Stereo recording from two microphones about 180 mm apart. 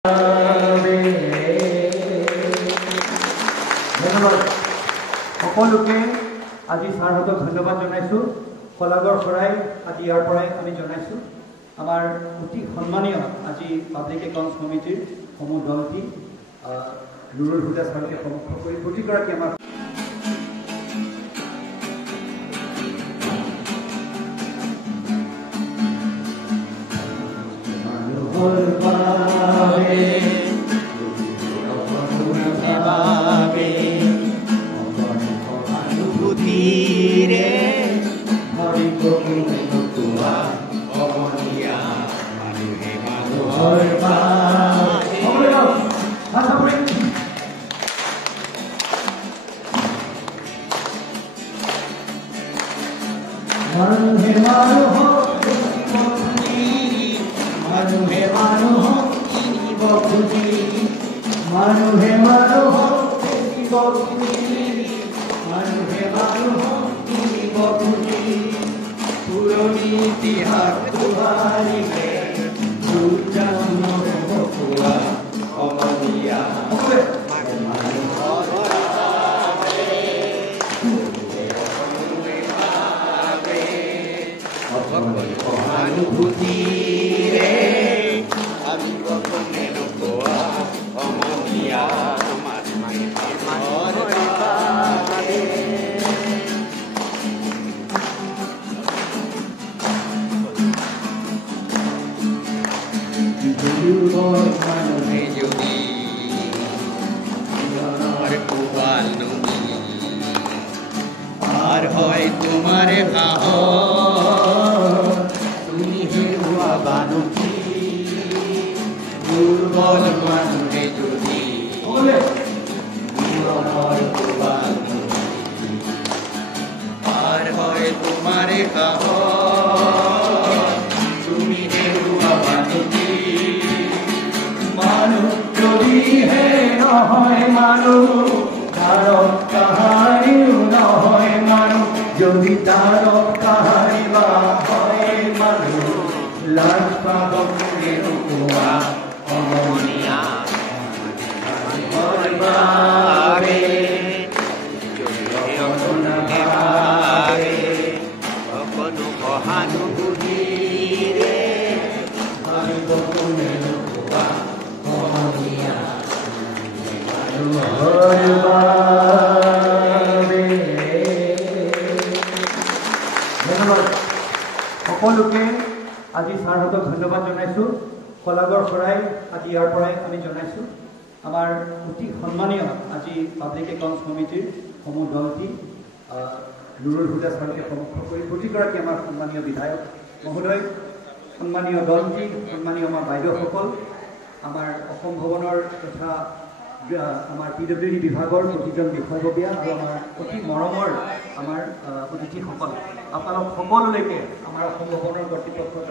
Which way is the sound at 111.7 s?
45° right (ahead or behind).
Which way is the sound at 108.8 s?
60° right (ahead or behind).